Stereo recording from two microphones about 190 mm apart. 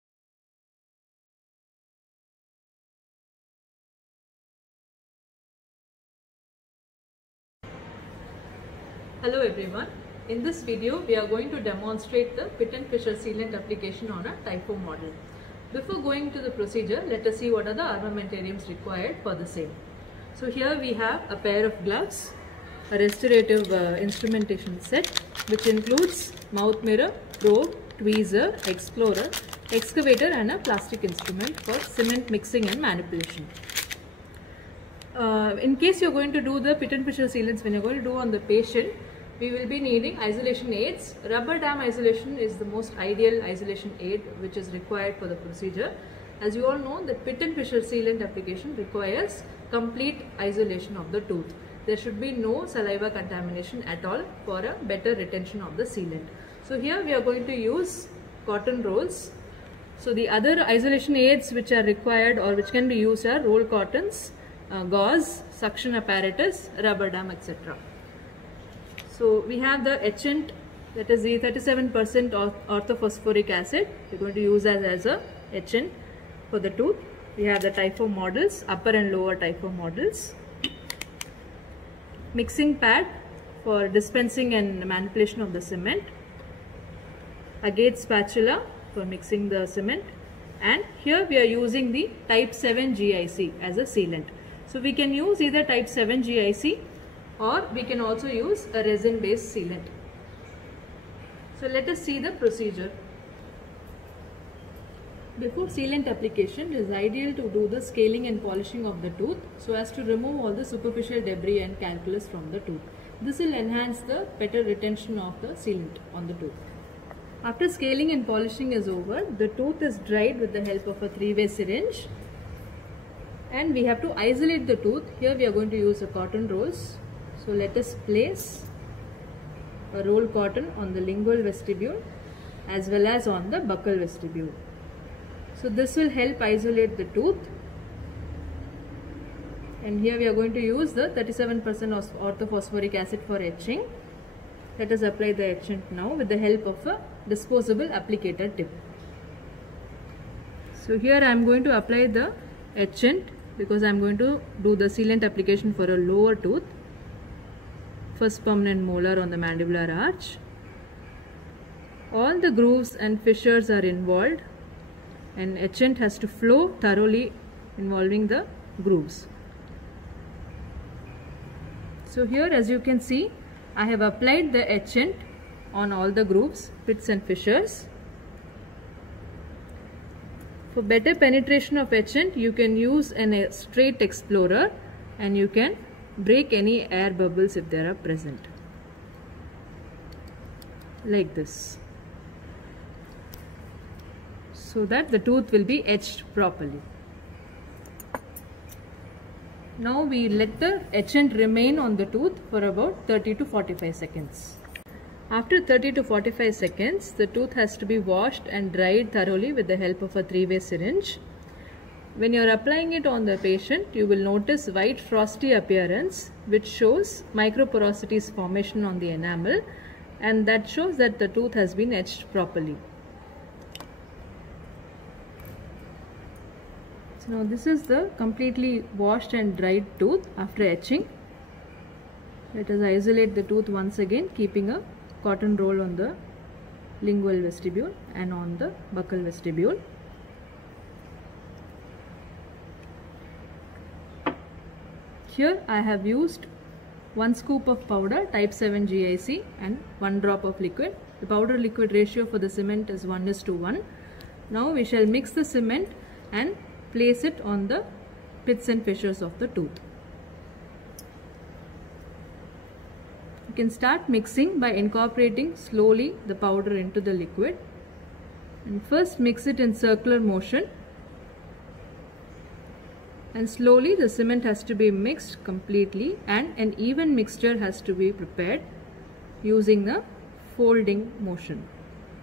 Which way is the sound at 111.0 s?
40° right (ahead or behind).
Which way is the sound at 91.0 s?
40° right (ahead or behind).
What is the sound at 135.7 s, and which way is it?
A woman's voice, 50° right (ahead or behind).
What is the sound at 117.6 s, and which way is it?
A woman's voice, 50° right (ahead or behind).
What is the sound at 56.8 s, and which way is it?
A woman's voice, 15° right (ahead or behind).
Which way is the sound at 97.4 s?
15° right (ahead or behind).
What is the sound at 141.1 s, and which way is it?
Speech, 45° right (ahead or behind).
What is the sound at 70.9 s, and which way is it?
A woman's voice, 35° right (ahead or behind).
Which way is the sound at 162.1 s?
60° right (ahead or behind).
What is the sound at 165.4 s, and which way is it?
A woman's voice, 60° right (ahead or behind).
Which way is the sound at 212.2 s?
55° right (ahead or behind).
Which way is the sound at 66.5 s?
40° right (ahead or behind).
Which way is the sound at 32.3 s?
50° right (ahead or behind).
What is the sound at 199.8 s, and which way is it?
A woman's voice, 65° right (ahead or behind).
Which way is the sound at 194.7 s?
65° right (ahead or behind).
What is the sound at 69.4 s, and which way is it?
A woman's voice, 25° right (ahead or behind).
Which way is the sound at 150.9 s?
65° right (ahead or behind).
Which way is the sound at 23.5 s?
55° right (ahead or behind).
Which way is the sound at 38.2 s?
20° right (ahead or behind).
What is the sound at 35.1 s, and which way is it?
A woman's voice, 45° right (ahead or behind).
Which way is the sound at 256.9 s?
65° right (ahead or behind).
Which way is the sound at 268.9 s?
65° right (ahead or behind).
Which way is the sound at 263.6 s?
65° right (ahead or behind).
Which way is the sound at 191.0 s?
60° right (ahead or behind).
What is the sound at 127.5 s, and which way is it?
A woman's voice, 50° right (ahead or behind).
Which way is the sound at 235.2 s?
65° right (ahead or behind).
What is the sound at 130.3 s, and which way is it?
A woman's voice, 50° right (ahead or behind).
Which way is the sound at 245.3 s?
65° right (ahead or behind).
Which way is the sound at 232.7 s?
65° right (ahead or behind).